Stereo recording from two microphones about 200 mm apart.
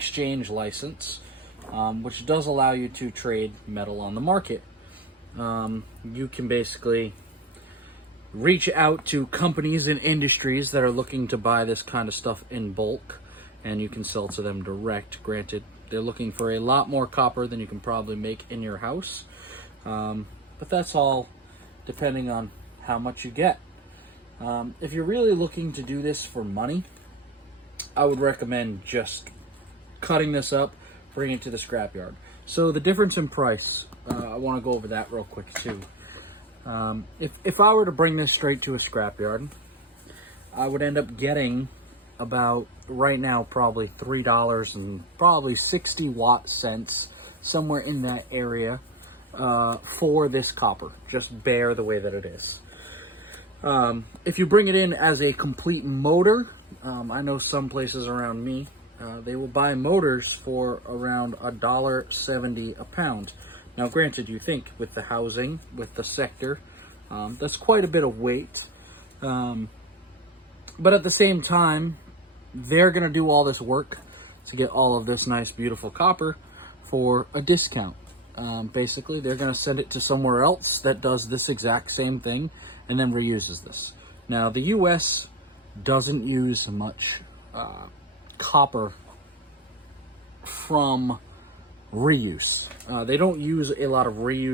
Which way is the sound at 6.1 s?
10° right (ahead or behind).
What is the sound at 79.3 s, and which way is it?
Speech, 20° right (ahead or behind).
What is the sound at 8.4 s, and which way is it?
A man's voice, 10° right (ahead or behind).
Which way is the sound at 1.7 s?
45° right (ahead or behind).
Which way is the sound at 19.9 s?
40° right (ahead or behind).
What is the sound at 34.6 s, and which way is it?
Speech, 10° left (ahead or behind).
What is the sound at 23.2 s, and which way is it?
Speech, 10° left (ahead or behind).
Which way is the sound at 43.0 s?
15° right (ahead or behind).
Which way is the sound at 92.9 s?
10° right (ahead or behind).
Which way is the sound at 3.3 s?
10° right (ahead or behind).